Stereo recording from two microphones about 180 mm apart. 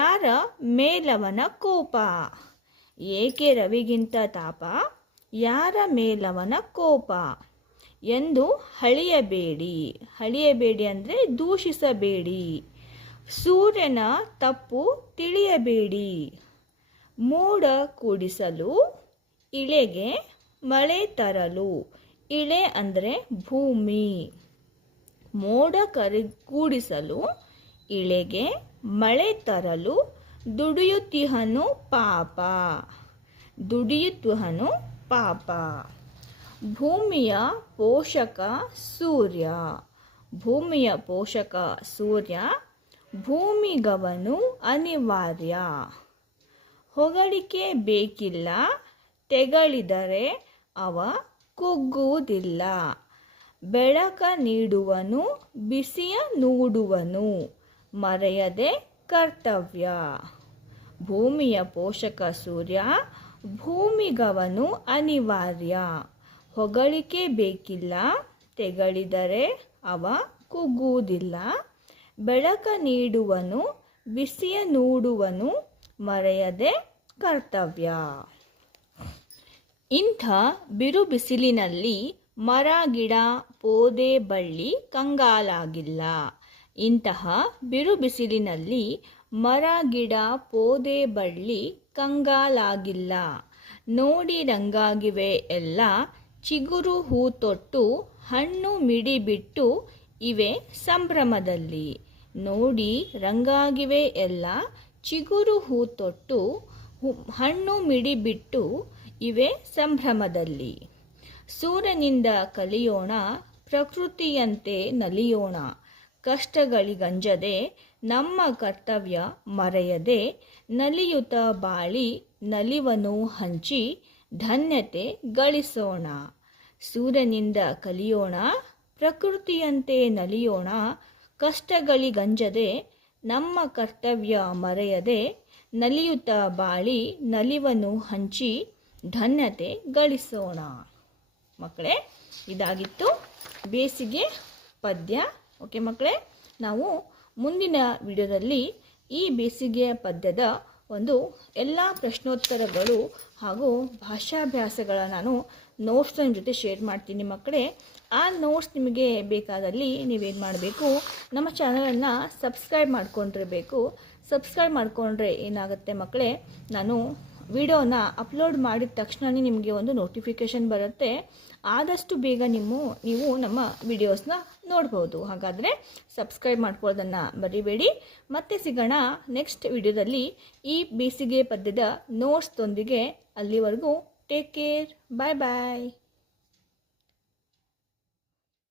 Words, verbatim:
ಯಾರ ಮೇಲವನ ಕೋಪ. ಏಕೆ ರವಿಗಿಂತ ತಾಪ, ಯಾರ ಮೇಲವನ ಕೋಪ ಎಂದು ಹಳಿಯಬೇಡಿ. ಹಳಿಯಬೇಡಿ ಅಂದರೆ ದೂಷಿಸಬೇಡಿ. ಸೂರ್ಯನ ತಪ್ಪು ತಿಳಿಯಬೇಡಿ. ಮೂಡ ಕೂಡಿಸಲು, ಇಳೆಗೆ ಮಳೆ ತರಲು. ಇಳೆ ಅಂದರೆ ಭೂಮಿ. ಮೋಡ ಕರಿ ಕೂಡಿಸಲು, ಇಳೆಗೆ ಮಳೆ ತರಲು ದುಡಿಯುತ್ತಿಹನು ಪಾಪ. ದುಡಿಯುತ್ತಿಹನು ಪಾಪ. ಭೂಮಿಯ ಪೋಷಕ ಸೂರ್ಯ. ಭೂಮಿಯ ಪೋಷಕ ಸೂರ್ಯ, ಭೂಮಿಗವನು ಅನಿವಾರ್ಯ. ಹೊಗಳಿಕೆ ಬೇಕಿಲ್ಲ, ತೆಗಳಿದರೆ ಅವ ಕುಗ್ಗುವುದಿಲ್ಲ. ಬೆಳಕ ನೀಡುವನು, ಬಿಸಿಯ ನೋಡುವನು, ಮರೆಯದೆ ಕರ್ತವ್ಯ. ಭೂಮಿಯ ಪೋಷಕ ಸೂರ್ಯ, ಭೂಮಿಗವನು ಅನಿವಾರ್ಯ. ಹೊಗಳಿಕೆ ಬೇಕಿಲ್ಲ, ತೆಗಳಿದರೆ ಅವ ಕುಗ್ಗುವುದಿಲ್ಲ. ಬೆಳಕ ನೀಡುವನು, ಬಿಸಿಯ ನೋಡುವನು, ಮರೆಯದೆ ಕರ್ತವ್ಯ. ಇಂಥ ಬಿರು ಬಿಸಿಲಿನಲ್ಲಿ ಮರ ಗಿಡ ಪೋದೆ ಬಳ್ಳಿ ಕಂಗಾಲಾಗಿಲ್ಲ. ಇಂತಹ ಬಿರು ಬಿಸಿಲಿನಲ್ಲಿ ಮರ ಗಿಡ ಪೋದೆ ಬಳ್ಳಿ ಕಂಗಾಲಾಗಿಲ್ಲ. ನೋಡಿ ರಂಗಾಗಿವೆ ಎಲ್ಲ ಚಿಗುರು ಹೂ ತೊಟ್ಟು, ಹಣ್ಣು ಮಿಡಿ ಬಿಟ್ಟು ಇವೆ ಸಂಭ್ರಮದಲ್ಲಿ. ನೋಡಿ ರಂಗಾಗಿವೆ ಎಲ್ಲ ಚಿಗುರು ಹೂ ತೊಟ್ಟು, ಹಣ್ಣು ಮಿಡಿ ಬಿಟ್ಟು ಇವೆ ಸಂಭ್ರಮದಲ್ಲಿ. ಸೂರ್ಯನಿಂದ ಕಲಿಯೋಣ, ಪ್ರಕೃತಿಯಂತೆ ನಲಿಯೋಣ. ಕಷ್ಟಗಳಿಗಂಜದೆ ನಮ್ಮ ಕರ್ತವ್ಯ ಮರೆಯದೆ, ನಲಿಯುತ ಬಾಳಿ ನಲಿವನು ಹಂಚಿ ಧನ್ಯತೆ ಗಳಿಸೋಣ. ಸೂರ್ಯನಿಂದ ಕಲಿಯೋಣ, ಪ್ರಕೃತಿಯಂತೆ ನಲಿಯೋಣ. ಕಷ್ಟಗಳಿಗಂಜದೆ ನಮ್ಮ ಕರ್ತವ್ಯ ಮರೆಯದೆ, ನಲಿಯುತ ಬಾಳಿ ನಲಿವನು ಹಂಚಿ ಧನ್ಯತೆ ಗಳಿಸೋಣ. ಮಕ್ಕಳೇ, ಇದಾಗಿತ್ತು ಬೇಸಿಗೆ ಪದ್ಯ. ಓಕೆ ಮಕ್ಕಳೇ, ನಾವು ಮುಂದಿನ ವಿಡಿಯೋದಲ್ಲಿ ಈ ಬೇಸಿಗೆ ಪದ್ಯದ ಒಂದು ಎಲ್ಲ ಪ್ರಶ್ನೋತ್ತರಗಳು ಹಾಗೂ ಭಾಷಾಭ್ಯಾಸಗಳ ನಾನು ನೋಟ್ಸ್ ನಿಮ್ಮ ಜೊತೆ ಶೇರ್ ಮಾಡ್ತೀನಿ ಮಕ್ಕಳೇ. ಆ ನೋಟ್ಸ್ ನಿಮಗೆ ಬೇಕಾದಲ್ಲಿ ನೀವೇನು ಮಾಡಬೇಕು, ನಮ್ಮ ಚಾನಲನ್ನು ಸಬ್ಸ್ಕ್ರೈಬ್ ಮಾಡ್ಕೊಂಡಿರಬೇಕು. ಸಬ್ಸ್ಕ್ರೈಬ್ ಮಾಡಿಕೊಂಡ್ರೆ ಏನಾಗುತ್ತೆ ಮಕ್ಕಳೇ, ನಾನು ವಿಡಿಯೋನ ಅಪ್ಲೋಡ್ ಮಾಡಿದ ತಕ್ಷಣ ನಿಮಗೆ ಒಂದು ನೋಟಿಫಿಕೇಷನ್ ಬರುತ್ತೆ. ಆದಷ್ಟು ಬೇಗ ನಿಮ್ಮ ನೀವು ನಮ್ಮ ವಿಡಿಯೋಸ್ನ ನೋಡ್ಬೋದು. ಹಾಗಾದರೆ ಸಬ್ಸ್ಕ್ರೈಬ್ ಮಾಡ್ಕೊಳ್ಳೋದನ್ನು ಮರಿಬೇಡಿ. ಮತ್ತೆ ಸಿಗೋಣ ನೆಕ್ಸ್ಟ್ ವಿಡಿಯೋದಲ್ಲಿ ಈ ಬೇಸಿಗೆ ಪದ್ಯದ ನೋಟ್ಸ್ತೊಂದಿಗೆ. ಅಲ್ಲಿವರೆಗೂ ಟೇಕ್ ಕೇರ್, ಬಾಯ್ ಬಾಯ್.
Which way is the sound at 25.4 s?
35° left (ahead or behind).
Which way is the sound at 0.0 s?
35° left (ahead or behind).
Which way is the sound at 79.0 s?
30° left (ahead or behind).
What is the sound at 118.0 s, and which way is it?
A woman's voice, 40° left (ahead or behind).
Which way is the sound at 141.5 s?
35° left (ahead or behind).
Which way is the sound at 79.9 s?
40° left (ahead or behind).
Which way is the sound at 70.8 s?
30° left (ahead or behind).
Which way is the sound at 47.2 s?
30° left (ahead or behind).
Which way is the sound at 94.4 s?
40° left (ahead or behind).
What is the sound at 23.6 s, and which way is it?
Speech, 30° left (ahead or behind).